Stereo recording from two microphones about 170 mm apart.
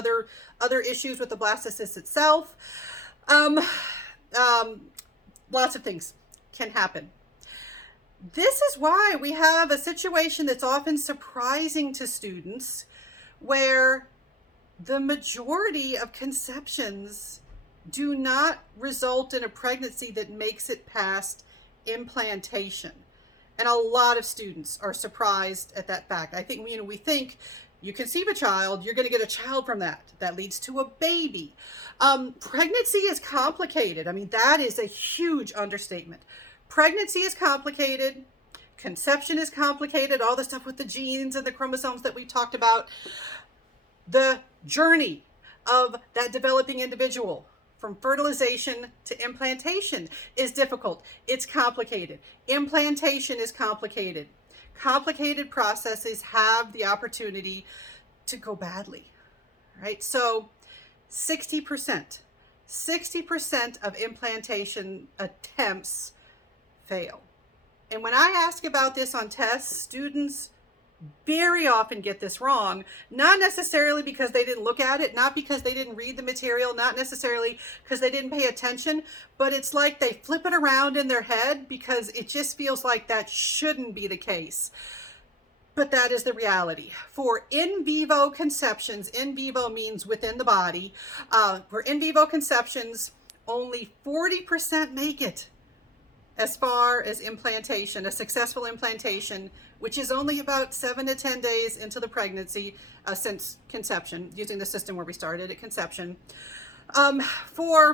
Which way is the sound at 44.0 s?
15° right (ahead or behind).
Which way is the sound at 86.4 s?
15° right (ahead or behind).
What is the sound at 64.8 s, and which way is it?
Speech, 15° right (ahead or behind).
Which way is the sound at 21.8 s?
20° right (ahead or behind).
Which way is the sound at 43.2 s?
20° right (ahead or behind).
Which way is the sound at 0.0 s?
20° right (ahead or behind).